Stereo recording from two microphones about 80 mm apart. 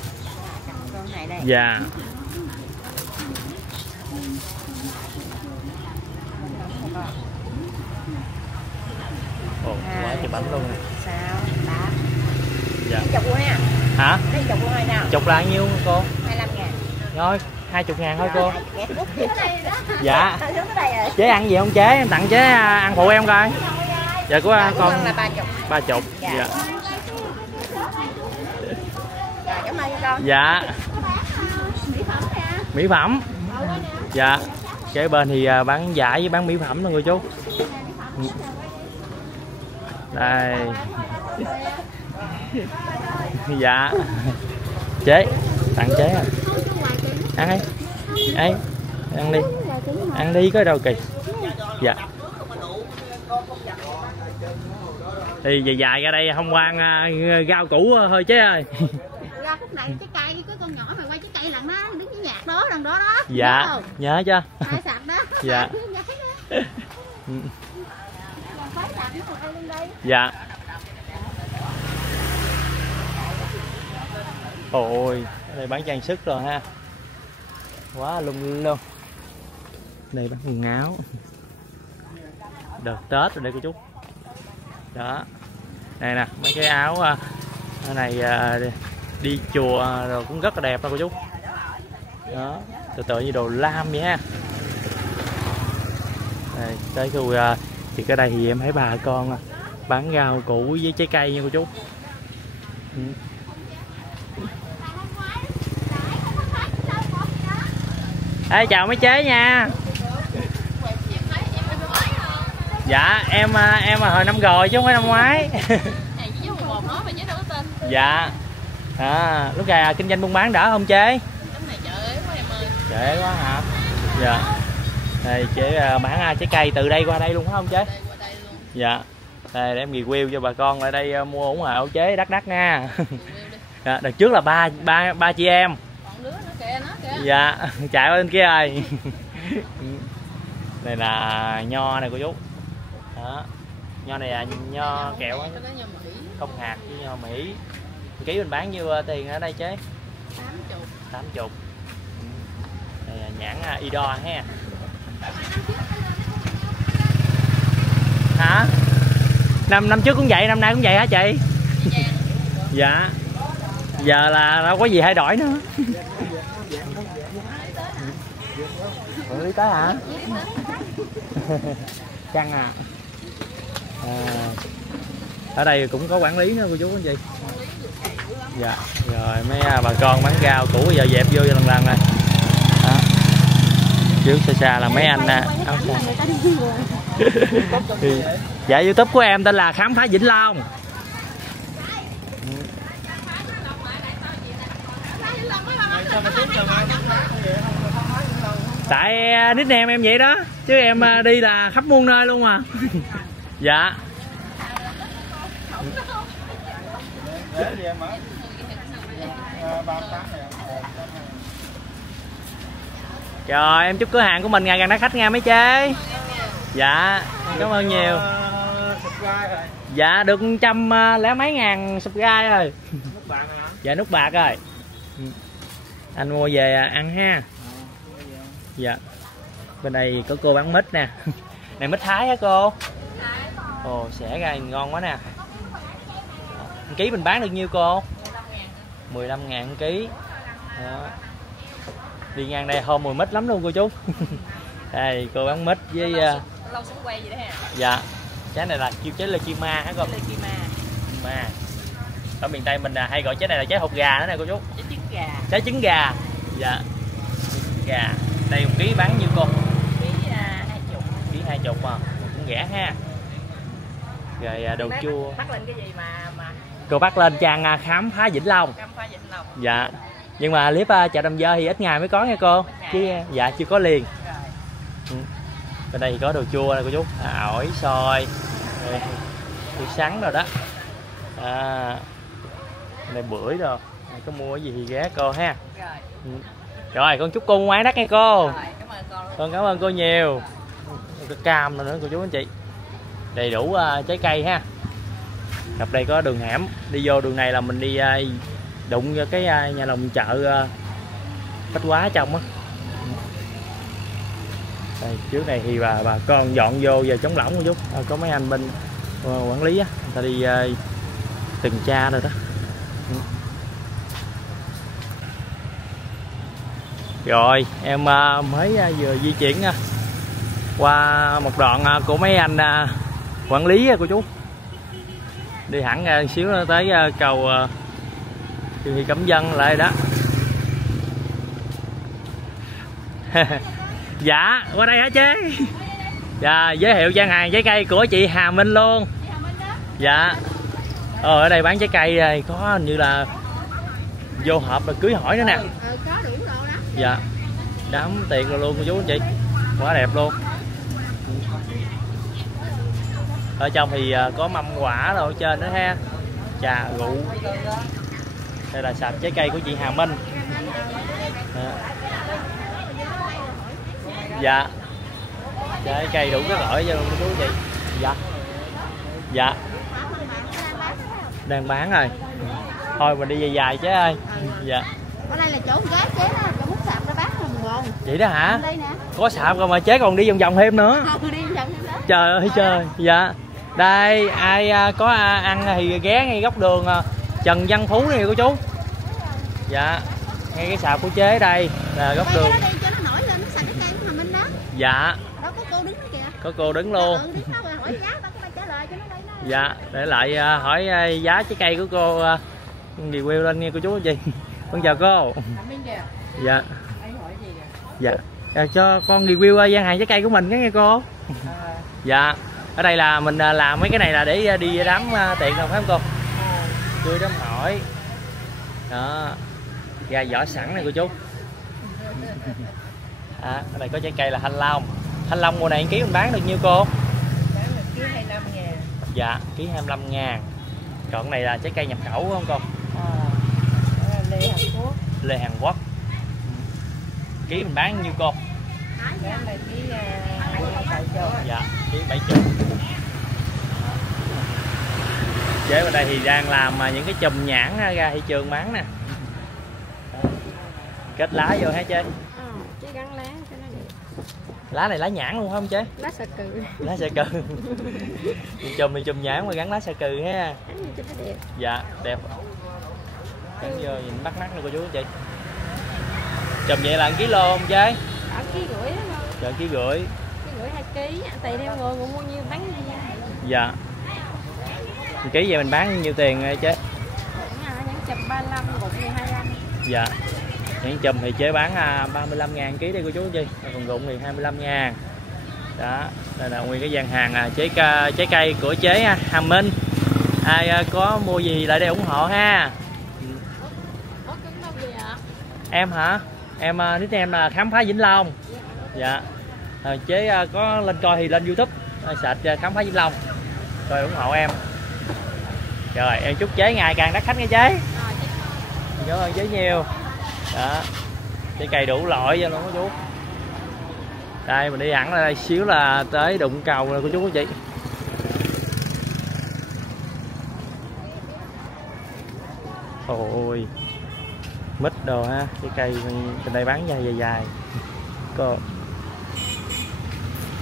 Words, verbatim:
Con này đây. Dạ. Ồ, quá trời bánh luôn. Sao? tám. Dạ. Chục luôn ha. Hả? Lấy chục luôn hay nào? Chục là bao nhiêu cô? hai mươi lăm ngàn. Rồi, hai mươi ngàn thôi cô. Dạ. Chế ăn gì không chế? Em tặng chế ăn phụ em coi. Dạ của con. Con là ba mươi. ba mươi. Dạ. Dạ. Dạ, cảm ơn con. Dạ. Mỹ phẩm nè. Mỹ phẩm. Dạ. Kế bên thì bán giả với bán mỹ phẩm thôi người chú. Đây. Dạ. Chế tặng chế à. Ăn đi. Ấy. Ăn đi. Ăn đi có đâu kì. Dạ. Thì dài dài ra đây không quan rau củ thôi chế ơi. Ra khúc này trái cây có con nhỏ mà quay trái cây lần đó đứng cái nhạc đó lần đó đó. Dạ. Nhớ chưa? Hai sạc đó. Dạ. Dạ. Ôi, đây bán trang sức rồi ha. Quá lung linh luôn. Đây bán quần áo. Đợt Tết rồi đây cô chú. Đó. Đây nè, mấy cái áo này đi chùa rồi cũng rất là đẹp đó cô chú. Đó, tự tự như đồ lam vậy ha. Đây, tới khu thì cái đây thì em thấy bà con bán rau củ với trái cây nha cô chú. Ừ. Ê, chào mấy chế nha. Dạ em em là hồi năm rồi chứ không phải năm ngoái. Dạ à, lúc này kinh doanh buôn bán đỡ không chế? Trễ quá hả? Dạ. Đây chế bán trái cây từ đây qua đây luôn phải không chế? Dạ. Đây để em review cho bà con lại đây mua ủng hộ chế đắt đắt nha. Dạ, đợt trước là ba ba ba chị em. Dạ, chạy qua bên kia rồi. Đây là nho này cô chú. Đó. Nho này là nho kẹo á, không hạt với nho Mỹ. Ký mình bán nhiêu tiền ở đây chế? tám mươi. Đây là nhãn Ido ha. Hả? Năm năm trước cũng vậy, năm nay cũng vậy hả chị? Dạ. Giờ là đâu có gì thay đổi nữa. Ủa, lý tới hả? Chăng à. À. Ở đây cũng có quản lý nữa cô chú anh chị. Dạ. Rồi mấy bà con bán rau củ giờ dẹp vô lần lần rồi. Đó. Trước xa xa là mấy anh nè. Dạ YouTube của em tên là Khám Phá Vĩnh Long. Tại nickname em vậy đó, chứ em đi là khắp muôn nơi luôn mà. Dạ. Rồi em chúc cửa hàng của mình ngày càng đắt khách nha mấy chế. Dạ, cảm ơn nhiều. Dạ được một trăm lẻ mấy ngàn subscribe rồi. Dạ nút bạc rồi. Anh mua về ăn ha. Dạ. Bên đây có cô bán mít nè. Này mít Thái hả cô? Ồ, xẻ ra ngon quá nè. Một ký mình bán được nhiêu cô? mười lăm ngàn ký. Đó. Đi ngang đây hôm mùi mít lắm luôn cô chú. Đây cô bán mít với uh... lâu sống quay gì đó ha. Dạ. Trái này là kêu trái lê chi ma hả cô? Chi ma. Ma. Ở miền Tây mình hay gọi trái này là trái hột gà đó nè cô chú. Trái trứng gà. Trái trứng gà. Dạ. Trứng gà. Đây một ký bán nhiêu cô? Ký uh, hai chục. Ký hai chục à. Cũng rẻ ha. Rồi đồ Mát, chua. Bắt lên cái gì mà mà cô bắt lên trang Khám Phá Vĩnh Long. Khám Phá Vĩnh Long. Dạ. Nhưng mà clip uh, chợ Đầm Dơ thì ít ngày mới có nha cô. Chứ dạ chưa có liền. Ừ. Bên đây thì có đồ chua nè cô chú. À, ổi, xoài, củ sắn rồi đó. À, Này bưởi rồi, này có mua cái gì thì ghé cô ha. Rồi. Ừ. Rồi con chúc cô ngoái đắt nghe cô. Rồi, cảm ơn cô. Con cảm ơn cô nhiều. Cái cam nữa cô chú anh chị. Đầy đủ uh, trái cây ha. Gặp đây có đường hẻm, đi vô đường này là mình đi uh, đụng vô cái uh, nhà lòng chợ uh, Bách Hóa trong á. Đây, trước này thì bà bà con dọn vô giờ chống lỏng một chút, à, có mấy anh bên uh, quản lý á, người ta đi uh, tuần tra rồi đó. Ừ. Rồi em uh, mới uh, vừa di chuyển uh, qua một đoạn uh, của mấy anh uh, quản lý uh, cô chú. Đi hẳn uh, xíu nữa tới uh, cầu uh, thì Cẩm Dân lại đó. Dạ, qua đây hả chế? Dạ, giới thiệu gian hàng trái cây của chị Hà Minh luôn. Dạ. Ờ, ở đây bán trái cây này có như là vô hộp là cưới hỏi nữa nè. Dạ. Đám tiền rồi luôn cô chú anh chị. Quá đẹp luôn. Ở trong thì có mâm quả rồi ở trên nữa ha. Trà rượu. Đây là sạp trái cây của chị Hà Minh. Dạ. Dạ. Trái cây đủ các loại cho cô chú chị. Dạ. Dạ. Đang bán rồi. Thôi mình đi dài dài chứ ơi. Dạ. Ở đây là chỗ gác chế đó, chỗ múc sạp nó bán là ngon. Vậy đó hả? Đây nè. Có sạp rồi mà chế còn đi vòng vòng thêm nữa. Ừ, đi vòng vòng thêm nữa. Trời ơi trời. Dạ. Đây ai có ăn thì ghé ngay góc đường Trần Văn Phú này cô chú. Dạ. Ngay cái sạp của chế đây là góc đường. Dạ. Đó có cô đứng đó kìa. Có cô đứng luôn. Ừ, đứng đó hỏi giá, tao có trả lời cho nó đây đó. Dạ, để lại uh, hỏi uh, giá trái cây của cô uh, review lên nha cô chú anh chị. Con chào cô. Dạ. Dạ. À, cho con review uh, gian hàng trái cây của mình cái nghe cô. À. Dạ. Ở đây là mình uh, làm mấy cái này là để uh, đi đám uh, tiện không phải không cô? Tươi đám hỏi. Đó. Gà vỏ sẵn này cô chú. À, ở đây có trái cây là thanh long. Thanh long mùa này ký mình bán được nhiêu cô? Bán được ký hai mươi lăm ngàn. Dạ, ký hai mươi lăm ngàn. Còn này là trái cây nhập khẩu không cô? À, lê Hàn Quốc. Lê Hàn Quốc. Ký mình bán nhiêu cô? Bán là ký bảy chục. Dạ, ký bảy chục. Chế ở đây thì đang làm những cái chùm nhãn ra thị trường bán nè. Kết lá vô hả chế? Chứ gắn lá cho nó đẹp. Lá này lá nhãn luôn không chế? Lá xà cừ. Lá xà cừ. Chùm thì chùm nhãn mà gắn lá xà cừ ha. Cho nó đẹp. Dạ, đẹp. Gắn vô nhìn bắt mắt luôn cô chú chị. Chùm vậy là một ký lô không chế? Ở ký rưỡi đó thôi. Dạ, ký rưỡi. Ký rưỡi hai ký, tùy theo người người mua nhiêu bán nhiêu. Dạ. Một ký vậy mình bán nhiêu tiền chế? Nhãn chùm ba mươi lăm, gục thì hai mươi lăm. Dạ. Nhãn chùm thì chế bán ba mươi lăm ngàn ký đây cô chú anh chị, còn rụng thì hai mươi lăm ngàn. Đó, đây là nguyên cái gian hàng trái cây, trái cây của chế Hà Minh. Ai có mua gì lại đây ủng hộ ha. Em hả? Em nickname là Khám Phá Vĩnh Long. Dạ. À, chế có lên coi thì lên YouTube search Khám Phá Vĩnh Long rồi ủng hộ em. Rồi em chúc chế ngày càng đắt khách nghe chế. Cảm ơn chế nhiều. Đó, trái cây đủ loại cho luôn cô chú. Đây mình đi hẳn ra đây xíu là tới đụng cầu rồi cô chú cô chị. Ôi mít đồ ha, trái cây trên đây bán dài dài dài cô.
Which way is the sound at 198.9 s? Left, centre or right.
Left.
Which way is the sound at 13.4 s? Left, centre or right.
Centre.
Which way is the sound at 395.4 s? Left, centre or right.
Left.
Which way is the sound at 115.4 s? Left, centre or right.
Centre.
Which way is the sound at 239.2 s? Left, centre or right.
Centre.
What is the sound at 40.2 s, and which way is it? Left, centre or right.
Speech, left.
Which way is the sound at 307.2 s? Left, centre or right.
Left.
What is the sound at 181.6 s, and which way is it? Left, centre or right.
Vehicle, centre.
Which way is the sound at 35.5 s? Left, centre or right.
Centre.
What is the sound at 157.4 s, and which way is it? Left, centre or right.
Vehicle, right.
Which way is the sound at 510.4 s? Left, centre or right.
Centre.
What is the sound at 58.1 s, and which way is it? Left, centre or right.
Speech, centre.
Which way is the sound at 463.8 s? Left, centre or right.
Centre.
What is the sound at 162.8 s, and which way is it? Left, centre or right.
Speech, left.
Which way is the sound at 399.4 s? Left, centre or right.
Centre.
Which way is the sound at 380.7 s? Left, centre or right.
Left.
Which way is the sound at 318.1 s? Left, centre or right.
Centre.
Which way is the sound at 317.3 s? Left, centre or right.
Centre.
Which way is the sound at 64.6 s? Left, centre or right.
Right.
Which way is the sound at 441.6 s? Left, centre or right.
Left.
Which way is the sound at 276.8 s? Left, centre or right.
Centre.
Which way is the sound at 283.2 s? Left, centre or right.
Left.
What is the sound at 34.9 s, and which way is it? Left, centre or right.
Speech, centre.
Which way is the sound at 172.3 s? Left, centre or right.
Left.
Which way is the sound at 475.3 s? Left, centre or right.
Centre.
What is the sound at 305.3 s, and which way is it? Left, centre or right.
Speech, centre.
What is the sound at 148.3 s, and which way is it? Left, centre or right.
Speech, centre.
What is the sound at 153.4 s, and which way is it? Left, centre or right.
Speech, centre.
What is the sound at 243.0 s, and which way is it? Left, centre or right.
Speech, left.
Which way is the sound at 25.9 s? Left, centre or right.
Centre.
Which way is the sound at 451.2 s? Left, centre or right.
Centre.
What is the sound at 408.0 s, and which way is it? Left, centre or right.
Speech, left.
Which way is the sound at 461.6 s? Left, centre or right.
Centre.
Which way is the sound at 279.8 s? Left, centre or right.
Centre.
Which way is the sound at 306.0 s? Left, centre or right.
Left.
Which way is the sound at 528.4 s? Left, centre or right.
Left.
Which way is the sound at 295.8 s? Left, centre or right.
Centre.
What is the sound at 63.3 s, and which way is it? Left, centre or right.
Speech, centre.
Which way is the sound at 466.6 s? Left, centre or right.
Centre.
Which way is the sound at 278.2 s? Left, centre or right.
Right.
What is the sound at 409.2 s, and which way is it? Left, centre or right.
Speech, left.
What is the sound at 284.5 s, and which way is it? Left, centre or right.
Speech, centre.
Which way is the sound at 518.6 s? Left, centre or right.
Left.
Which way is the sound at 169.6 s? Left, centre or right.
Left.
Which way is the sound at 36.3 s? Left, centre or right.
Left.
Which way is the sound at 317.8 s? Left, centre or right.
Centre.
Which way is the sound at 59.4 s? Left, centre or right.
Right.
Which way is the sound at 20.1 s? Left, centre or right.
Centre.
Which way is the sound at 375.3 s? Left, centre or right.
Left.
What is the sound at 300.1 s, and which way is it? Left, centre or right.
Speech, left.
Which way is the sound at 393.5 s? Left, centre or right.
Left.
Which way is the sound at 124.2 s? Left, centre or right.
Centre.